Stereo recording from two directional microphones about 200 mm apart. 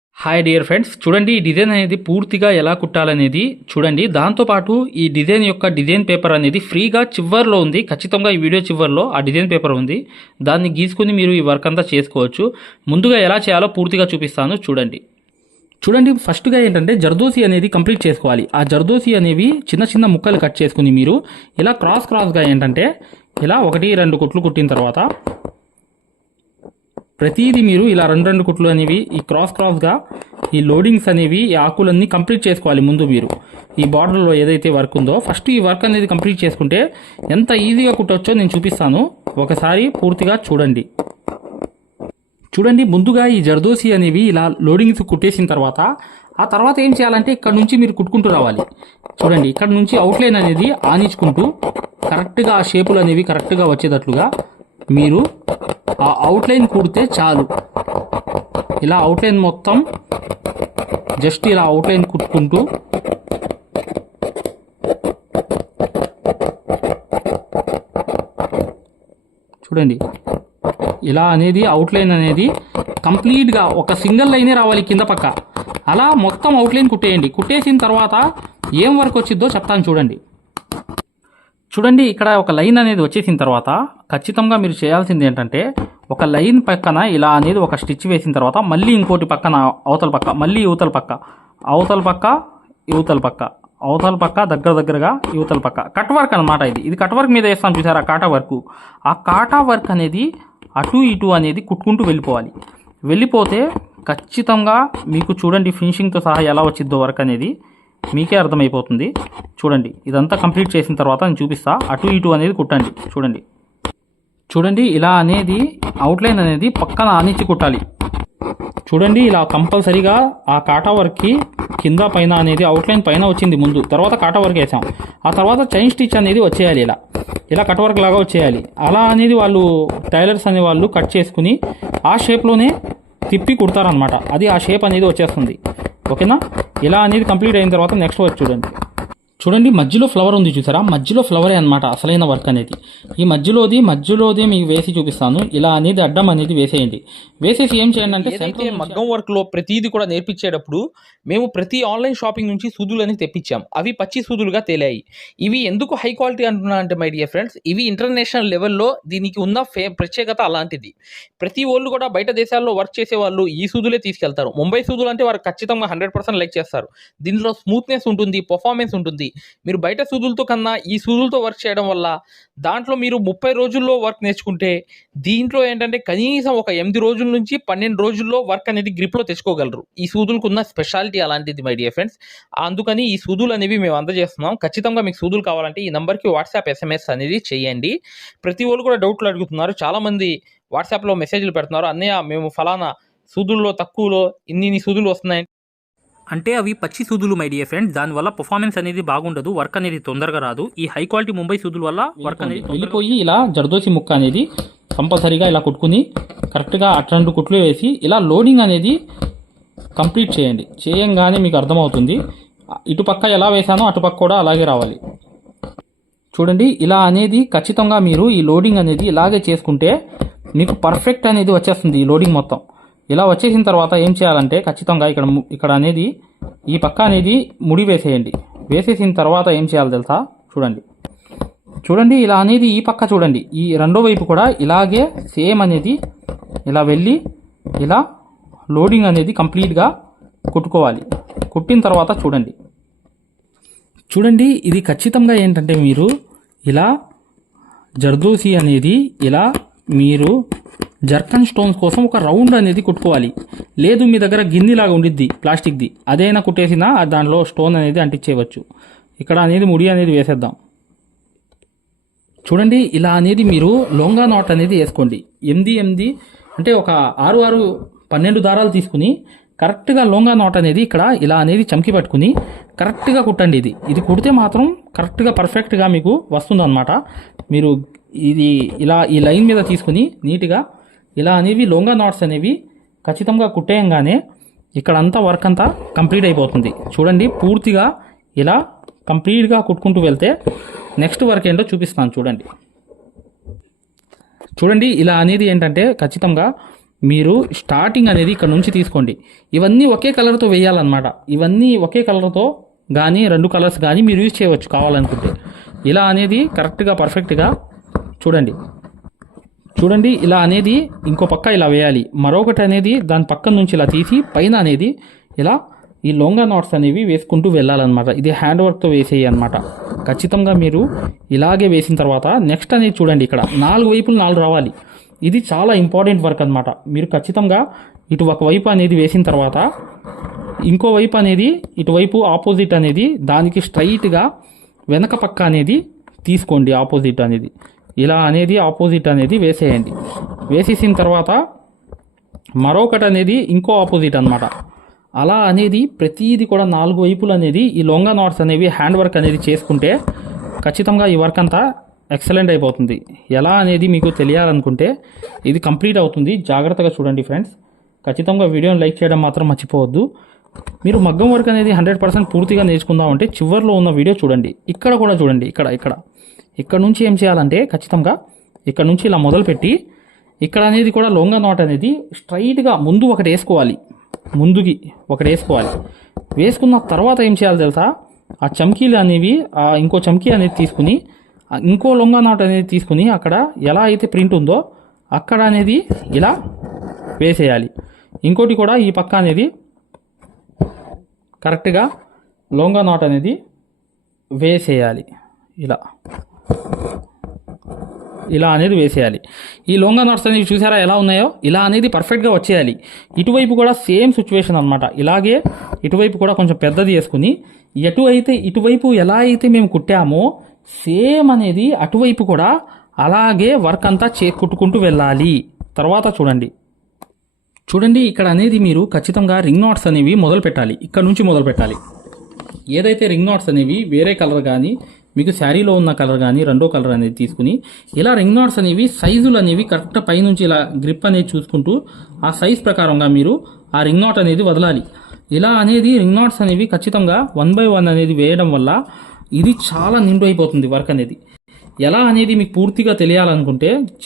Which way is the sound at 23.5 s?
50° right (ahead or behind).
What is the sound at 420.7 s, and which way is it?
Speech, 55° right (ahead or behind).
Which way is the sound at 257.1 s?
40° right (ahead or behind).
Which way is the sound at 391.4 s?
45° right (ahead or behind).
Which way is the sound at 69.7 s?
50° right (ahead or behind).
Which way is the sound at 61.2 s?
50° right (ahead or behind).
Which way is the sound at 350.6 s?
50° right (ahead or behind).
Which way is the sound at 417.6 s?
40° right (ahead or behind).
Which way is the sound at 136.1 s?
40° right (ahead or behind).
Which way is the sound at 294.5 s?
45° right (ahead or behind).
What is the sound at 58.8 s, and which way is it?
Speech, 45° right (ahead or behind).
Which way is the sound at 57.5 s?
25° left (ahead or behind).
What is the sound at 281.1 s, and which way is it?
Speech, 45° right (ahead or behind).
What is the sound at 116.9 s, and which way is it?
Speech, 5° left (ahead or behind).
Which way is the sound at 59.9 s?
20° left (ahead or behind).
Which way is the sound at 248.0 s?
45° right (ahead or behind).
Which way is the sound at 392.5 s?
35° right (ahead or behind).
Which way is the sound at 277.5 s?
35° right (ahead or behind).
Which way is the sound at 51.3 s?
25° left (ahead or behind).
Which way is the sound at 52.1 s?
45° right (ahead or behind).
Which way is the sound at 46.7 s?
55° right (ahead or behind).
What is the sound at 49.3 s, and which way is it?
Speech, 50° right (ahead or behind).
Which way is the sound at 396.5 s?
10° left (ahead or behind).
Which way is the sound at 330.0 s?
10° left (ahead or behind).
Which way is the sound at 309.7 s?
35° right (ahead or behind).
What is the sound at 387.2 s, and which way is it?
Speech, 45° right (ahead or behind).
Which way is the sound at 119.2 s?
40° right (ahead or behind).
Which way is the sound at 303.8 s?
45° right (ahead or behind).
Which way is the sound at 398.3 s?
45° right (ahead or behind).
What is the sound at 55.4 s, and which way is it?
Speech, 30° left (ahead or behind).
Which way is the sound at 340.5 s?
45° right (ahead or behind).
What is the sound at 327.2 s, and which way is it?
Speech, 35° right (ahead or behind).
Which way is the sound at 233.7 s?
20° right (ahead or behind).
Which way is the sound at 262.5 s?
45° right (ahead or behind).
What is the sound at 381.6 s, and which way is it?
Speech, 35° right (ahead or behind).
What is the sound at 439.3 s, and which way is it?
Speech, 70° right (ahead or behind).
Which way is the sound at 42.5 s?
55° right (ahead or behind).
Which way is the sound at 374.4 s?
35° right (ahead or behind).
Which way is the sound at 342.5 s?
35° right (ahead or behind).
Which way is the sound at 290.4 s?
10° left (ahead or behind).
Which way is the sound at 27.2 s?
50° right (ahead or behind).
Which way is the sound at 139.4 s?
30° right (ahead or behind).